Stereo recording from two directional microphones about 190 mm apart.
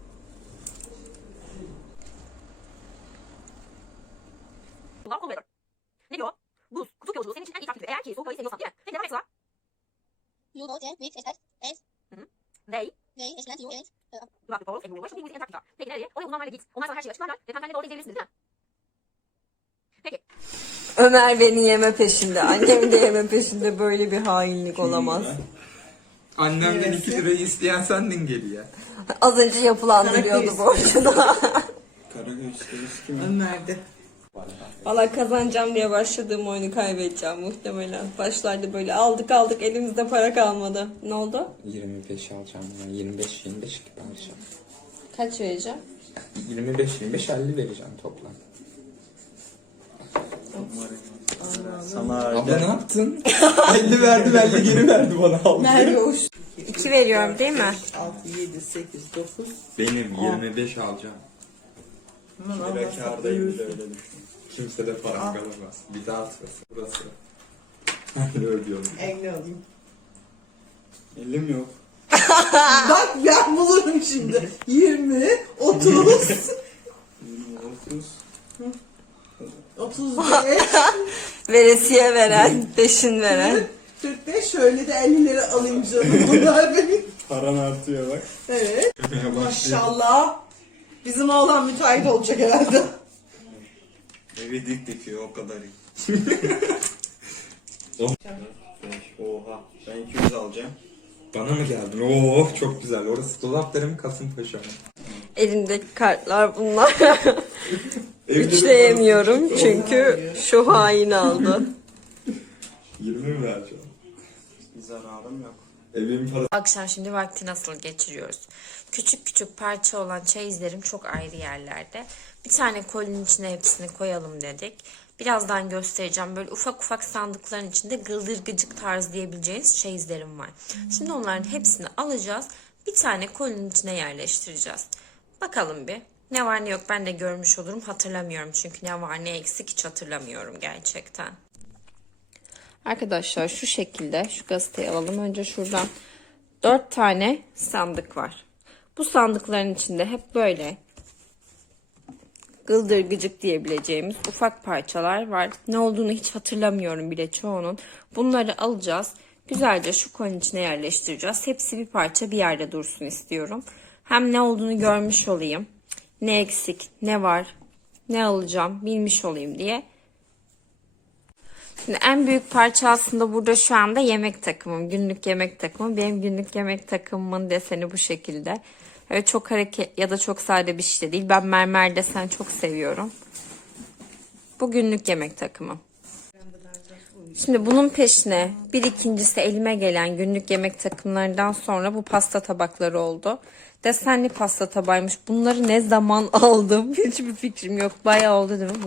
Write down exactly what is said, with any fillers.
Bunlar kontrol. Ne diyor? Buz, kutup yolculuğu senin için en iyi taktiktir. Eğer ki soğuk havayı seviyorsan, değil mi? Senin de var. You go there with respect as they they expect you and you have to follow and you will shopping with Antarctica. Peki nereye? Oraya uzmanlarla git. Onlar sana her şeyi açıklarlar ve kendilerine de orada izleyebilirsiniz, değil mi? Peki. Ömer beni yeme peşinde. Annem de yeme peşinde. Böyle bir hainlik olamaz. Annemden iki lirayı isteyen sendin geliyor. Az önce yapılandırıyordu borcuna. Karagöz kim? Ömer'de. Valla kazanacağım diye başladığım oyunu kaybedeceğim muhtemelen. Başlarda böyle aldık aldık elimizde para kalmadı. Ne oldu? yirmi beş alacağım. Yani yirmi beş yirmi beş gibi alacağım. Kaç vereceğim? yirmi beş yirmi beş elli vereceğim toplam. Sana abla ne yaptın? elli verdi elli geri verdi bana. Merve hoş. iki veriyorum değil mi? altı yedi sekiz dokuz. Benim yirmi beş alacağım. Bir kârdayım bile öyle düşünüyorum. Kimse de param kalamaz. Bir daha sırası. Burası. elli ödüyorum. elli alayım. ellim yok. Bak ben bulurum şimdi. yirmi, otuz. yirmi, otuz. otuz beş. Veresiye veren, peşin veren. kırk beş şöyle de elli lira alayım canım. Bunlar benim. Paran artıyor bak. Evet. Maşallah. Bizim oğlan müteahhit olacak herhalde. Evi dik dikiyor o kadar iyi. Oha. Ben iki yüz alacağım. Bana mı geldin? Oo çok güzel. Orası dolaplarım Kasımpaşa. Elimdeki kartlar bunlar. Üçleyemiyorum çünkü şu hain aldı. yirmi mi vereceğim? Bir zararım yok. Akşam şimdi vakti nasıl geçiriyoruz? Küçük küçük parça olan çeyizlerim çok ayrı yerlerde. Bir tane kolinin içine hepsini koyalım dedik. Birazdan göstereceğim. Böyle ufak ufak sandıkların içinde gıldırgıcık tarzı diyebileceğiniz çeyizlerim var. Şimdi onların hepsini alacağız. Bir tane kolinin içine yerleştireceğiz. Bakalım bir. Ne var ne yok ben de görmüş olurum. Hatırlamıyorum çünkü ne var ne eksik hiç hatırlamıyorum gerçekten. Arkadaşlar şu şekilde şu gazeteyi alalım. Önce şuradan dört tane sandık var. Bu sandıkların içinde hep böyle gıldırgıcık diyebileceğimiz ufak parçalar var. Ne olduğunu hiç hatırlamıyorum bile çoğunun. Bunları alacağız. Güzelce şu kolun içine yerleştireceğiz. Hepsi bir parça bir yerde dursun istiyorum. Hem ne olduğunu görmüş olayım. Ne eksik, ne var, ne alacağım bilmiş olayım diye. Şimdi en büyük parça aslında burada şu anda yemek takımım. Günlük yemek takımım. Benim günlük yemek takımımın deseni bu şekilde. Öyle çok hareket ya da çok sade bir şey de değil. Ben mermer desen çok seviyorum. Bu günlük yemek takımım. Şimdi bunun peşine bir ikincisi elime gelen günlük yemek takımlarından sonra bu pasta tabakları oldu. Desenli pasta tabağıymış. Bunları ne zaman aldım? Hiçbir fikrim yok. Bayağı oldu değil mi?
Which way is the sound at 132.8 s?
Centre (ahead or behind).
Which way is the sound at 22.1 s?
15° right (ahead or behind).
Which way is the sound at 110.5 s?
5° right (ahead or behind).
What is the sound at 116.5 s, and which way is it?
A woman's voice, centre (ahead or behind).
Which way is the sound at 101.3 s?
45° right (ahead or behind).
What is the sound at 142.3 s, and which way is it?
A woman's voice, centre (ahead or behind).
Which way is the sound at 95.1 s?
Centre (ahead or behind).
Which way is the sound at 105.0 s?
Centre (ahead or behind).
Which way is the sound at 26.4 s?
30° right (ahead or behind).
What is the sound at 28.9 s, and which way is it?
Speech, 15° right (ahead or behind).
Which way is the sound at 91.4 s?
30° left (ahead or behind).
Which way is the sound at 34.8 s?
5° right (ahead or behind).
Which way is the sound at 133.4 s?
Centre (ahead or behind).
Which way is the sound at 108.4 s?
5° right (ahead or behind).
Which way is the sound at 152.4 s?
15° right (ahead or behind).